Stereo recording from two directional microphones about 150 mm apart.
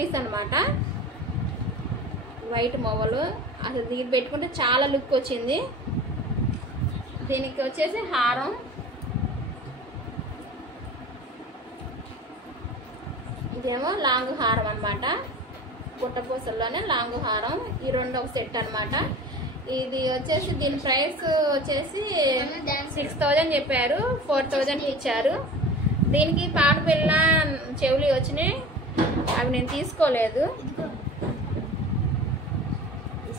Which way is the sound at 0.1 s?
20° right (ahead or behind).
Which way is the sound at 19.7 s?
25° right (ahead or behind).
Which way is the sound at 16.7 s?
30° right (ahead or behind).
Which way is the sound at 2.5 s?
30° right (ahead or behind).